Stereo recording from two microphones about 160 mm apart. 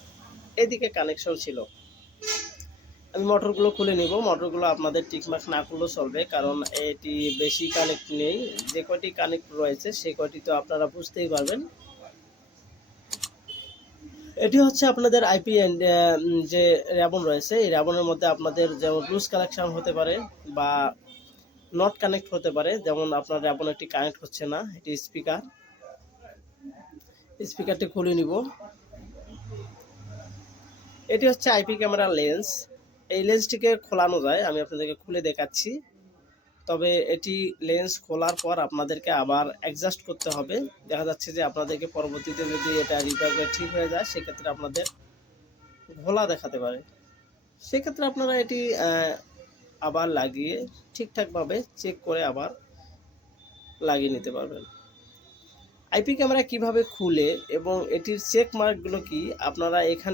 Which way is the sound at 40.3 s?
20° left (ahead or behind).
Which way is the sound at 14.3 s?
20° left (ahead or behind).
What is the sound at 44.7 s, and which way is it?
Speech, centre (ahead or behind).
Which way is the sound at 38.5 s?
20° left (ahead or behind).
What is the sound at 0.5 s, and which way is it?
Speech, 25° left (ahead or behind).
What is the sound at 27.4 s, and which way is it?
A man's voice, 20° left (ahead or behind).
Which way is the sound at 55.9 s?
20° left (ahead or behind).